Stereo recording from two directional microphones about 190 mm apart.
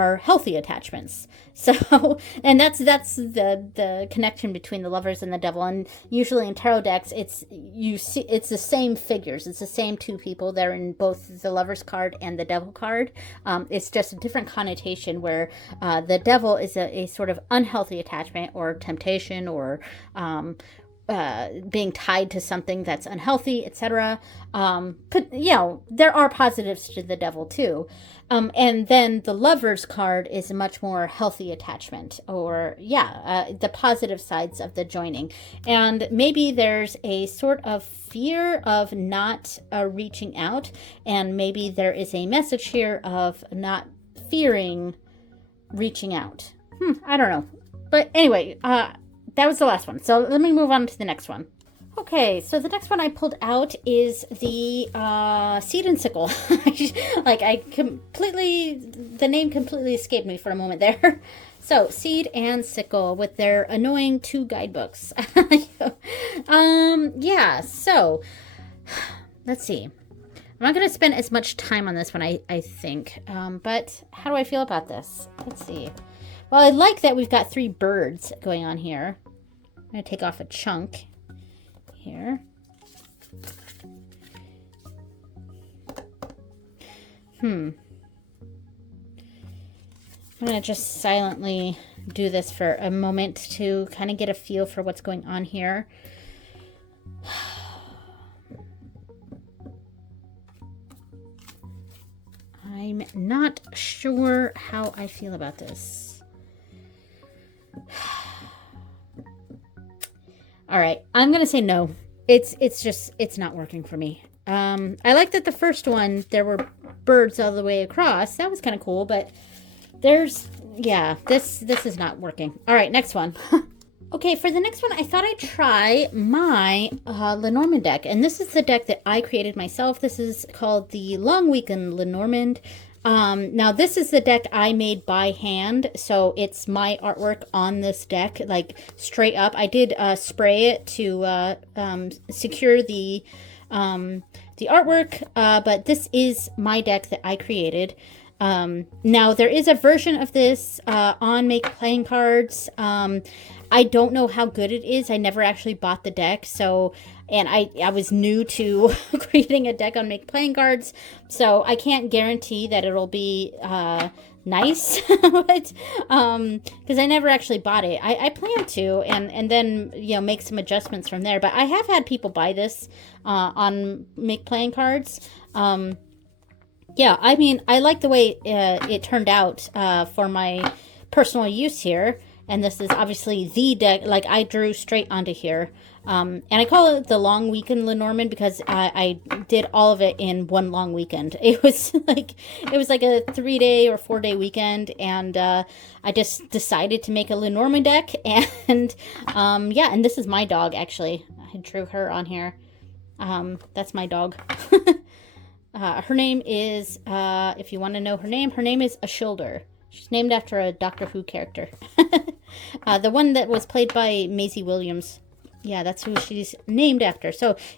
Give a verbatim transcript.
are healthy attachments. So, and that's that's the the connection between the Lovers and the Devil. And usually in tarot decks, it's you see it's the same figures. It's the same two people. They're in both the Lovers card and the Devil card. Um, it's just a different connotation where uh, the Devil is a, a sort of unhealthy attachment or temptation or um, uh, being tied to something that's unhealthy, et cetera. Um, but you know, there are positives to the Devil too. Um, and then the Lovers card is a much more healthy attachment, or yeah, uh, the positive sides of the joining. And maybe there's a sort of fear of not uh, reaching out, and maybe there is a message here of not fearing reaching out. Hmm, I don't know. But anyway, uh, that was the last one. So let me move on to the next one. Okay, so the next one I pulled out is the uh, Seed and Sickle. Like, I completely, the name completely escaped me for a moment there. So, Seed and Sickle with their annoying two guidebooks. um, yeah, so, let's see. I'm not going to spend as much time on this one, I, I think. Um, but how do I feel about this? Let's see. Well, I like that we've got three birds going on here. I'm going to take off a chunk here. Hmm. I'm going to just silently do this for a moment to kind of get a feel for what's going on here. I'm not sure how I feel about this. All right, I'm going to say no. It's it's just, it's not working for me. Um, I like that the first one, there were birds all the way across. That was kind of cool, but there's, yeah, this this is not working. All right, next one. Okay, for the next one, I thought I'd try my uh, Lenormand deck. And this is the deck that I created myself. This is called the Long Weekend Lenormand. Um, now, this is the deck I made by hand, so it's my artwork on this deck, like, straight up. I did uh, spray it to uh, um, secure the, um, the artwork, uh, but this is my deck that I created. Um, now, there is a version of this uh, on Make Playing Cards. Um, I don't know how good it is. I never actually bought the deck, so... And I, I was new to creating a deck on Make Playing Cards, so I can't guarantee that it'll be uh, nice, but um, because I never actually bought it. I, I plan to, and, and then, you know, make some adjustments from there. But I have had people buy this uh, on Make Playing Cards. Um, yeah, I mean, I like the way uh, it turned out uh, for my personal use here. And this is obviously the deck, like I drew straight onto here. Um, and I call it the Long Weekend Lenormand because I, I did all of it in one long weekend. It was like, it was like a three day or four day weekend. And, uh, I just decided to make a Lenormand deck. And, um, yeah, and this is my dog, actually. I drew her on here. Um, that's my dog. uh, her name is, uh, if you want to know her name, her name is Ashildr. She's named after a Doctor Who character. uh, the one that was played by Maisie Williams. Yeah, that's who she's named after. So,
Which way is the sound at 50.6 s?
5° left (ahead or behind).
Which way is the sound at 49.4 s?
10° left (ahead or behind).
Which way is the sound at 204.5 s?
40° left (ahead or behind).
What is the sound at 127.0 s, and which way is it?
A woman's voice, 25° left (ahead or behind).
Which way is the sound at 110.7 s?
35° left (ahead or behind).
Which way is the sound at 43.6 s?
25° left (ahead or behind).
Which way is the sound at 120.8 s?
40° left (ahead or behind).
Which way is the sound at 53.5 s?
35° left (ahead or behind).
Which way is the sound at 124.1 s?
30° left (ahead or behind).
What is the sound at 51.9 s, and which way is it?
Speech, 10° left (ahead or behind).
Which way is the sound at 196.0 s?
40° left (ahead or behind).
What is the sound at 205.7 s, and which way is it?
Speech, 40° left (ahead or behind).